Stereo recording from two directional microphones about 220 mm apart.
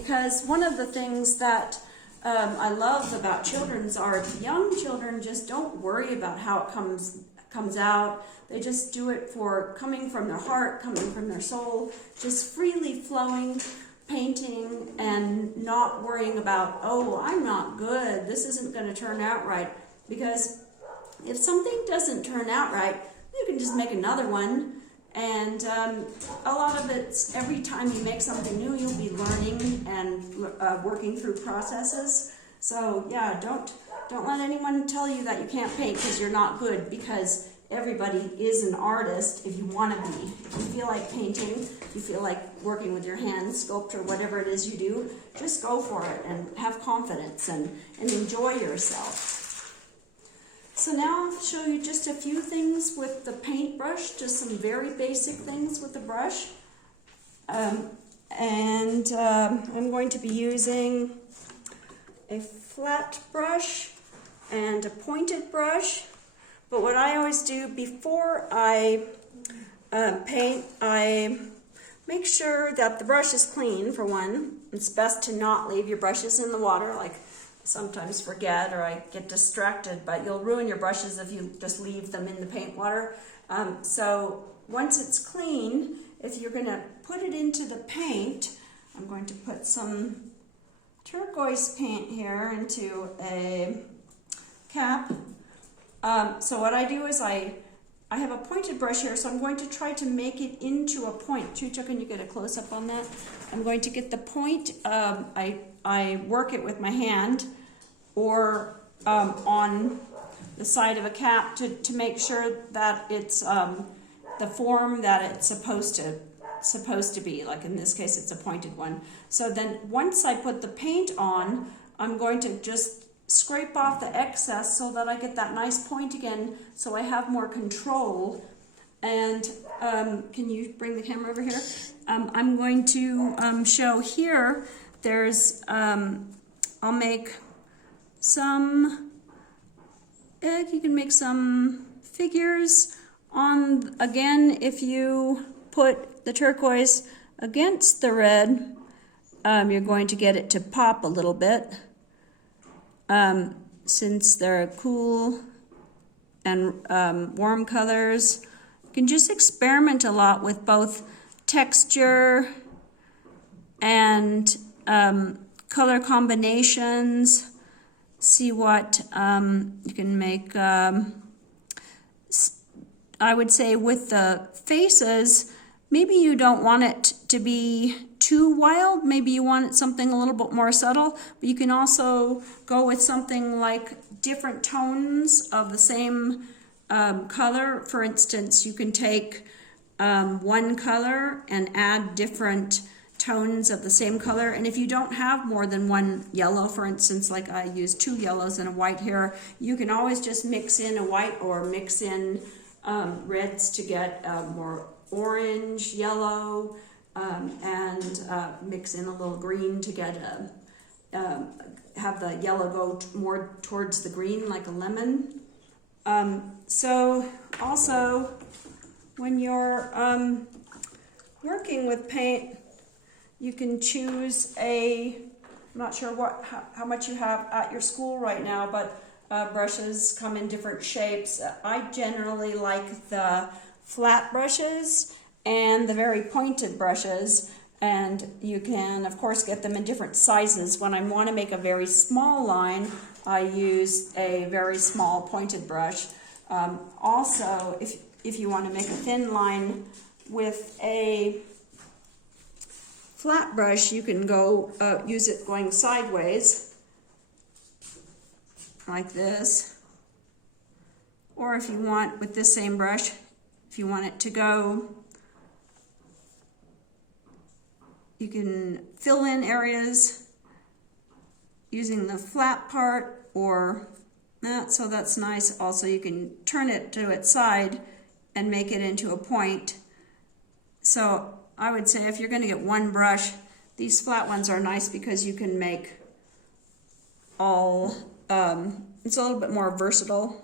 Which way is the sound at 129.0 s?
25° left (ahead or behind).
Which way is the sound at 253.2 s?
45° left (ahead or behind).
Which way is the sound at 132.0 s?
40° left (ahead or behind).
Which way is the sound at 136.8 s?
45° left (ahead or behind).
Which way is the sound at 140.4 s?
45° left (ahead or behind).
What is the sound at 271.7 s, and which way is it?
A woman's voice, 50° left (ahead or behind).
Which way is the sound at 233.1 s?
25° left (ahead or behind).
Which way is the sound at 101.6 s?
20° left (ahead or behind).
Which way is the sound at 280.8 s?
50° left (ahead or behind).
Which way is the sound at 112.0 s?
25° left (ahead or behind).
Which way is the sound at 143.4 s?
45° left (ahead or behind).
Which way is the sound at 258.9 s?
45° left (ahead or behind).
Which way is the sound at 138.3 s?
50° left (ahead or behind).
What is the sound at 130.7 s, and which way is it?
A woman's voice, 40° left (ahead or behind).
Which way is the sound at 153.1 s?
35° left (ahead or behind).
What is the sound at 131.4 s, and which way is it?
A woman's voice, 20° left (ahead or behind).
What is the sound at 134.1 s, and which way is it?
Speech, 55° left (ahead or behind).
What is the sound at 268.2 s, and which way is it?
A woman's voice, 50° left (ahead or behind).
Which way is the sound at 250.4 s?
30° left (ahead or behind).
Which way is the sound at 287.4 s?
50° left (ahead or behind).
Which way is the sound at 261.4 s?
50° left (ahead or behind).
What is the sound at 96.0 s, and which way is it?
A woman's voice, 20° left (ahead or behind).